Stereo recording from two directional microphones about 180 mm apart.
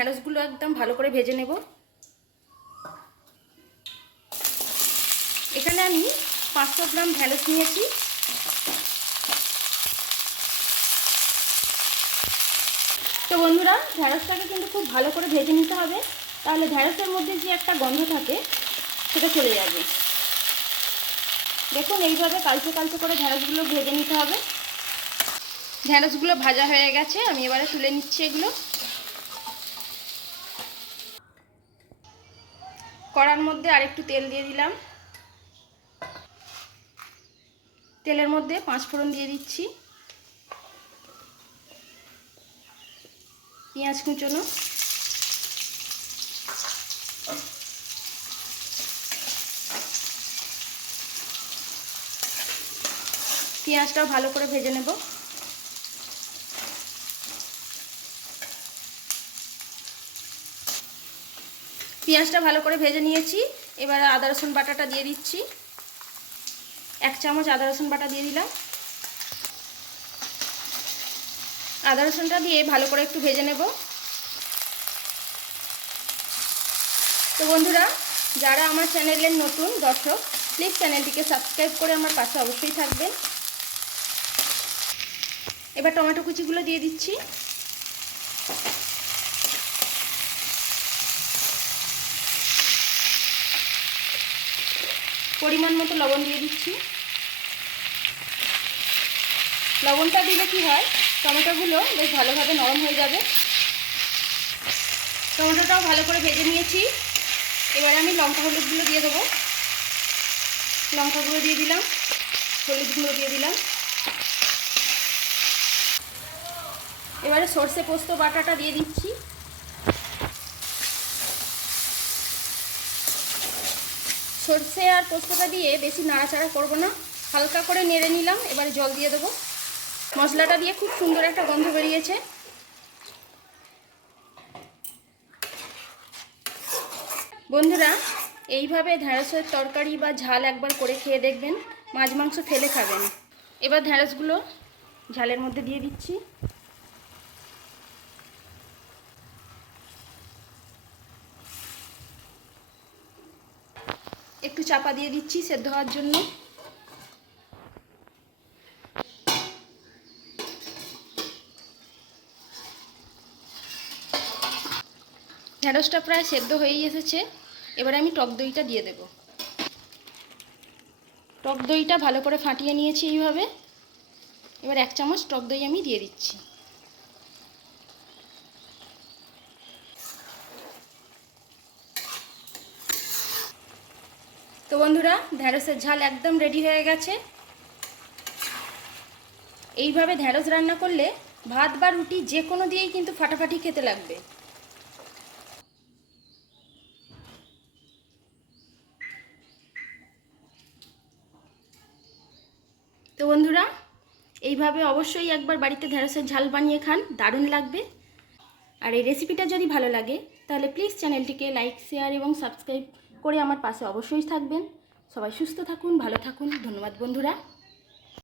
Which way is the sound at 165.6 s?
45° right (ahead or behind).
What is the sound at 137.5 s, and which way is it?
A woman's voice, 45° right (ahead or behind).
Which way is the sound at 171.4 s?
40° right (ahead or behind).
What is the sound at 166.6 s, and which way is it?
A woman's voice, 50° right (ahead or behind).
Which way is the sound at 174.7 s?
45° right (ahead or behind).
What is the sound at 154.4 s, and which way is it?
A woman's voice, 55° right (ahead or behind).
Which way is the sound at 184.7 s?
50° right (ahead or behind).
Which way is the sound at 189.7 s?
50° right (ahead or behind).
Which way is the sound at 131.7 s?
50° right (ahead or behind).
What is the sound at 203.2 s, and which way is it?
A woman's voice, 40° right (ahead or behind).